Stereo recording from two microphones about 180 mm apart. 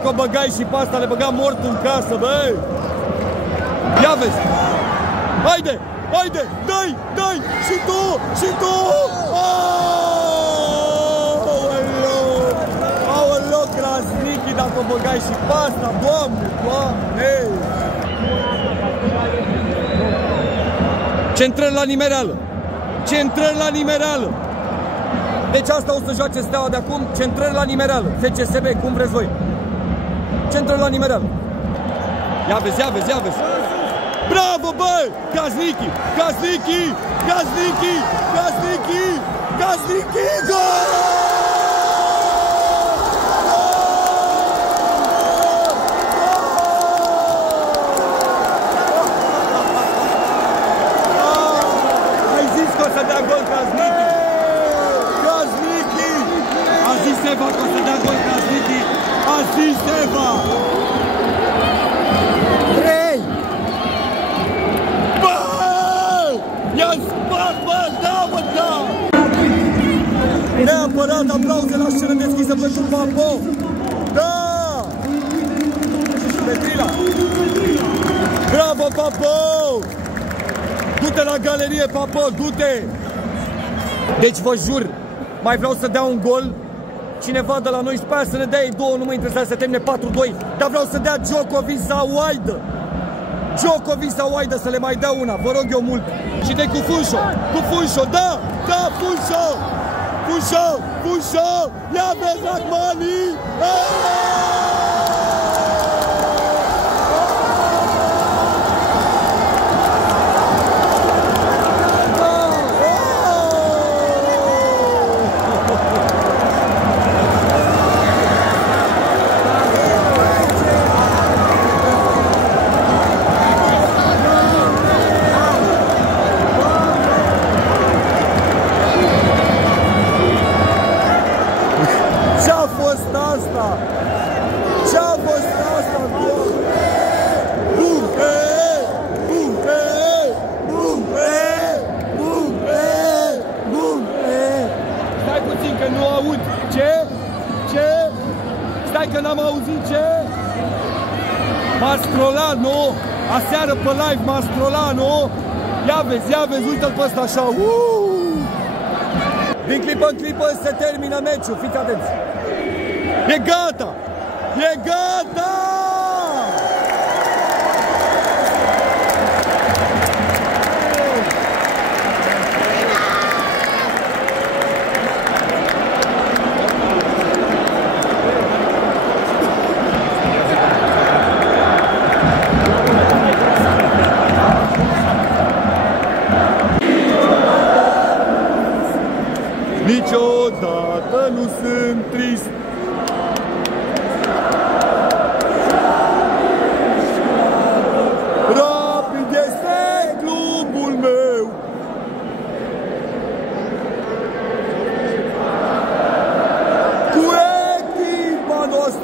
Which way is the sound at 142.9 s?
25° right (ahead or behind).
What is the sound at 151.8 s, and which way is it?
Speech, 5° right (ahead or behind).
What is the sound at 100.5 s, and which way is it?
Speech, centre (ahead or behind).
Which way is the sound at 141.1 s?
5° right (ahead or behind).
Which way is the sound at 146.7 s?
5° right (ahead or behind).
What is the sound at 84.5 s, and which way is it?
A man's voice, 10° right (ahead or behind).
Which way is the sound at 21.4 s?
Centre (ahead or behind).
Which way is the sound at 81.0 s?
10° right (ahead or behind).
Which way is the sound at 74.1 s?
10° right (ahead or behind).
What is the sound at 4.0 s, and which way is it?
Speech, centre (ahead or behind).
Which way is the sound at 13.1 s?
20° right (ahead or behind).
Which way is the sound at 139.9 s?
30° right (ahead or behind).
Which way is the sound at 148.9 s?
5° right (ahead or behind).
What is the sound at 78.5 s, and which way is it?
A man's voice, 10° right (ahead or behind).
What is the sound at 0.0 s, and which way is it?
A man's voice, 5° right (ahead or behind).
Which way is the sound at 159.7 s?
10° right (ahead or behind).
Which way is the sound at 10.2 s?
Centre (ahead or behind).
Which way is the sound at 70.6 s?
20° right (ahead or behind).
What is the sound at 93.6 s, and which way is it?
Speech, 15° right (ahead or behind).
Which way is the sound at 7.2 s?
Centre (ahead or behind).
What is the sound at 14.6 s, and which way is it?
A man's voice, 10° right (ahead or behind).